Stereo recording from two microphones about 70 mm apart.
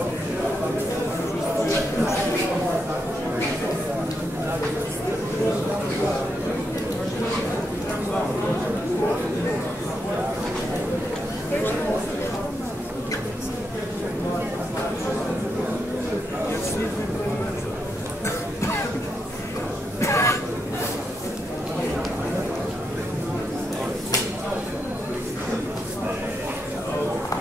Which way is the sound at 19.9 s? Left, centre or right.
Left.